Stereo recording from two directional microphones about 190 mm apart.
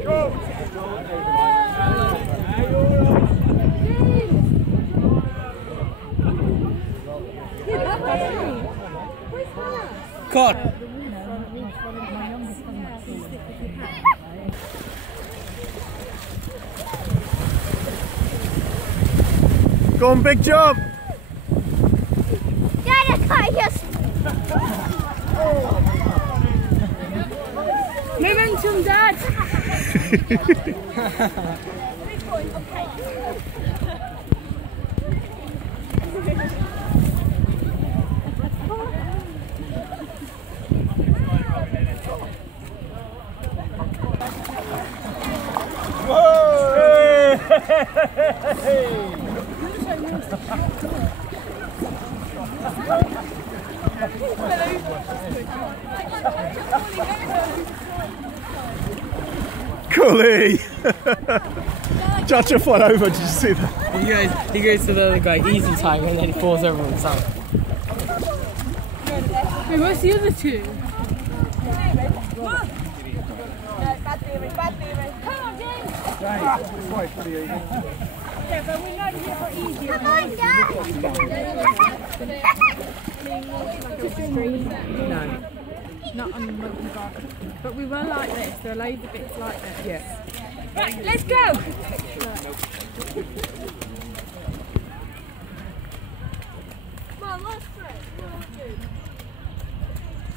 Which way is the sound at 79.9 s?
55° right (ahead or behind).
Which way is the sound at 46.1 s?
Centre (ahead or behind).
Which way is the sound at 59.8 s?
10° right (ahead or behind).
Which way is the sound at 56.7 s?
20° left (ahead or behind).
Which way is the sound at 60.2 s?
10° right (ahead or behind).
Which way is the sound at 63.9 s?
60° right (ahead or behind).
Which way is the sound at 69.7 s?
65° right (ahead or behind).